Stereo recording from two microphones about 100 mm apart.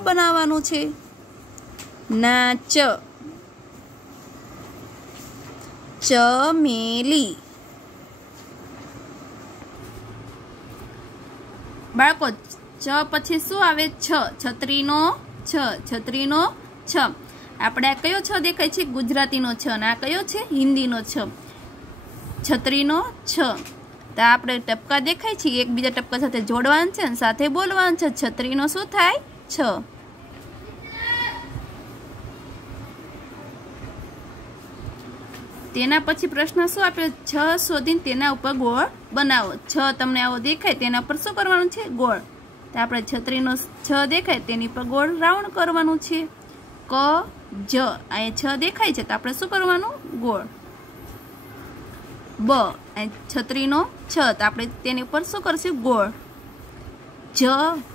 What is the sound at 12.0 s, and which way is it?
A woman's voice, 15° left (ahead or behind).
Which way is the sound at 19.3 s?
15° left (ahead or behind).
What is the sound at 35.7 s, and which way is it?
A woman's voice, 15° left (ahead or behind).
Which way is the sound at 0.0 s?
15° left (ahead or behind).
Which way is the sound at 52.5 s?
10° left (ahead or behind).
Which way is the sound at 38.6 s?
15° left (ahead or behind).